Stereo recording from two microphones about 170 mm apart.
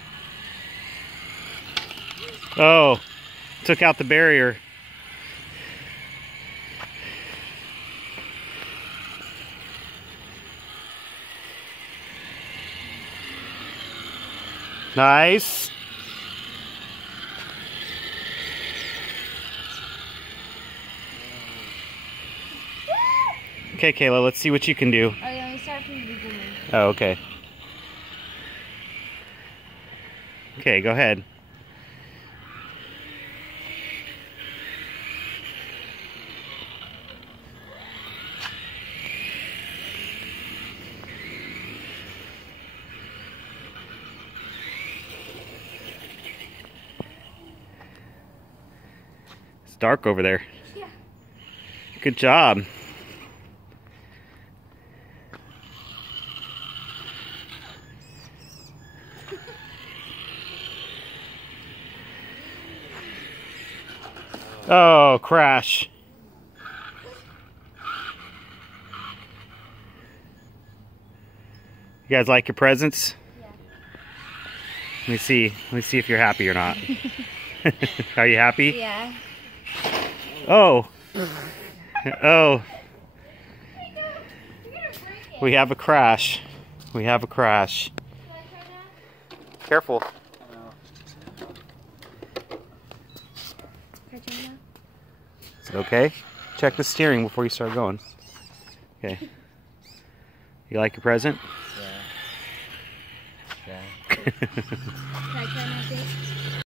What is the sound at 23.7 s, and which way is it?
Speech, 5° left (ahead or behind).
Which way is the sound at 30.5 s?
5° left (ahead or behind).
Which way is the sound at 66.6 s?
5° left (ahead or behind).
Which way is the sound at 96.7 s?
5° right (ahead or behind).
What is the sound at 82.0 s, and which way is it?
Speech, 5° left (ahead or behind).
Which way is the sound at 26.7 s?
5° left (ahead or behind).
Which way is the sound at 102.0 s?
35° right (ahead or behind).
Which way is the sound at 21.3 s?
10° left (ahead or behind).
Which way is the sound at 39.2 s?
50° right (ahead or behind).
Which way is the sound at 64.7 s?
10° left (ahead or behind).